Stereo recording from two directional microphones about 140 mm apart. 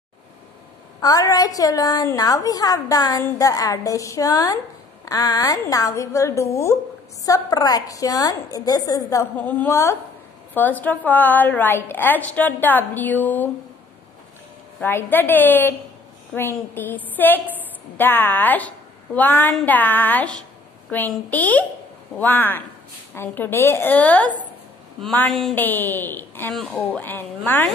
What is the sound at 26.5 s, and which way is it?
Speech, centre (ahead or behind).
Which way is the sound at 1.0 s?
25° left (ahead or behind).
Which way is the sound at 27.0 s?
15° left (ahead or behind).